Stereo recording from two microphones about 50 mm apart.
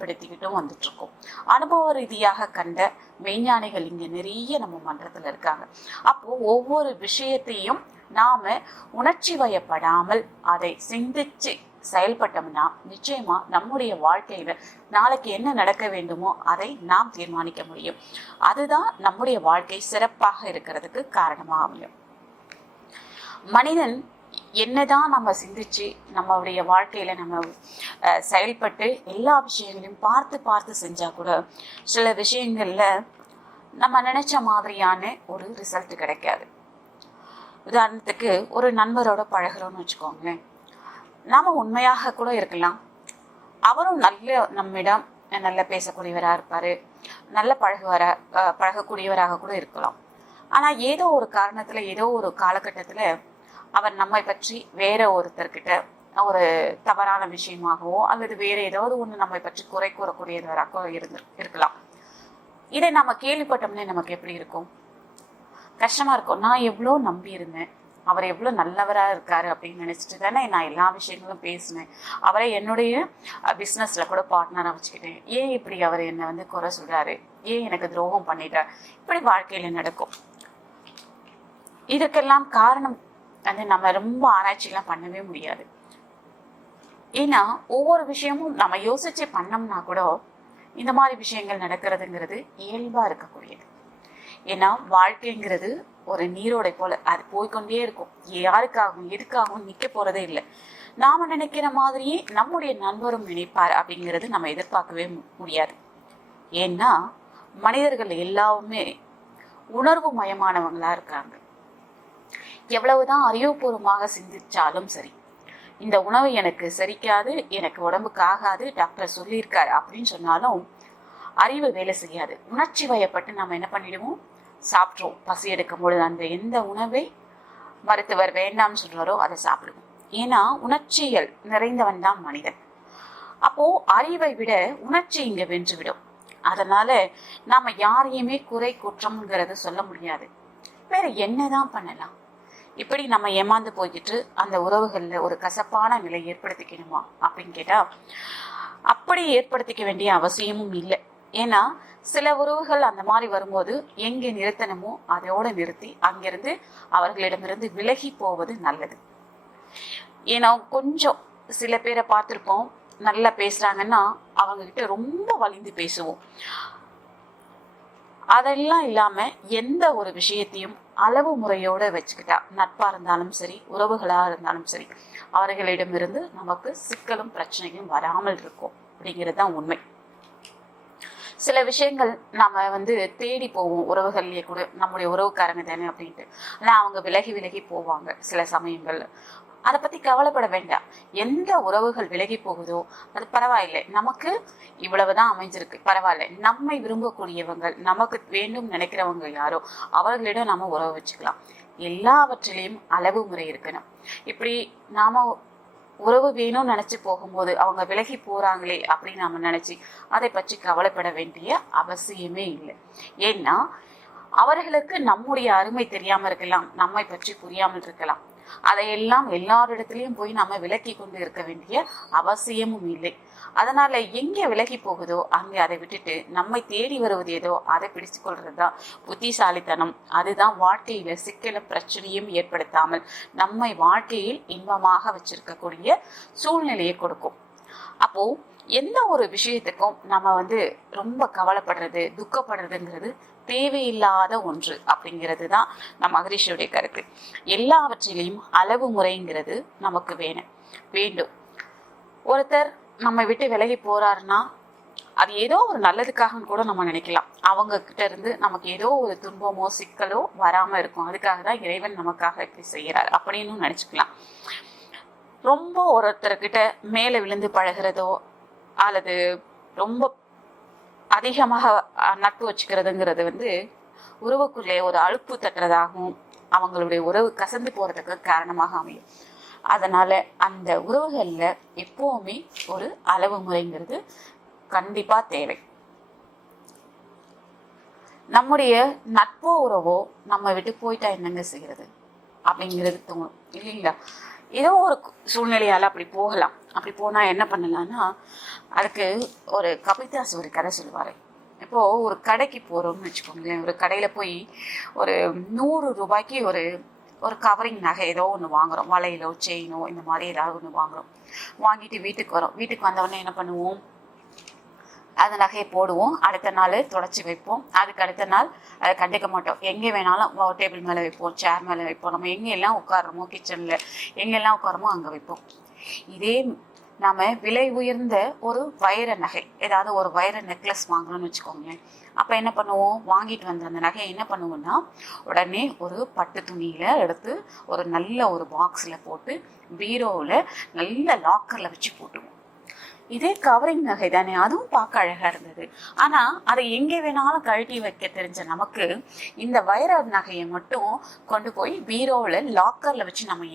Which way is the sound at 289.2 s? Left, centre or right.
Left.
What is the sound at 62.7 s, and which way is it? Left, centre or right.
Speech, centre.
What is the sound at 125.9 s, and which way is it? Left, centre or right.
A woman's voice, left.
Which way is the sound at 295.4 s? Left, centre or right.
Centre.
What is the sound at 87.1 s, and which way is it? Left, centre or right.
A woman's voice, centre.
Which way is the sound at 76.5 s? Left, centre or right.
Centre.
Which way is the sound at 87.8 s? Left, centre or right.
Left.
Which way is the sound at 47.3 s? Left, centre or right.
Centre.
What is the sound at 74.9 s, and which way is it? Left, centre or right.
A woman's voice, centre.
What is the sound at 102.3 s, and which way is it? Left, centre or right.
A woman's voice, centre.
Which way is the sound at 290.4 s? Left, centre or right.
Centre.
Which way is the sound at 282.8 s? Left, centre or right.
Centre.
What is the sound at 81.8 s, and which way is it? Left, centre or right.
A woman's voice, centre.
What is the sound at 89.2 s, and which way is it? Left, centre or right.
A woman's voice, centre.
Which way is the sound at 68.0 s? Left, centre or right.
Centre.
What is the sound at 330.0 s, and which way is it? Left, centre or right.
A woman's voice, centre.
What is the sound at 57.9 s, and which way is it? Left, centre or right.
Speech, left.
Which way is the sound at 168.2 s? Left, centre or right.
Centre.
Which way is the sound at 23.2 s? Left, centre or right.
Centre.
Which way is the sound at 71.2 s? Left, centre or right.
Left.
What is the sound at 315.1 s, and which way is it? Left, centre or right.
A woman's voice, centre.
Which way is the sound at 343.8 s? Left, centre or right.
Left.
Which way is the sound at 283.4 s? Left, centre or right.
Centre.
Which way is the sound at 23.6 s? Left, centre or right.
Centre.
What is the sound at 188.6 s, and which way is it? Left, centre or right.
A woman's voice, centre.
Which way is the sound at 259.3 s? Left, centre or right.
Left.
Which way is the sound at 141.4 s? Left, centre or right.
Centre.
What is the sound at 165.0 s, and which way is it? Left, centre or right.
A woman's voice, centre.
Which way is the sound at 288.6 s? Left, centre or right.
Left.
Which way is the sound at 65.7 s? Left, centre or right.
Centre.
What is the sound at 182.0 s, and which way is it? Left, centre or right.
A woman's voice, centre.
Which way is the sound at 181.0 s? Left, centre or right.
Left.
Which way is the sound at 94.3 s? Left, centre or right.
Centre.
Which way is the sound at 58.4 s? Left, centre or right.
Centre.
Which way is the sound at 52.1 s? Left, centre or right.
Left.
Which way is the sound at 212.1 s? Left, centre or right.
Left.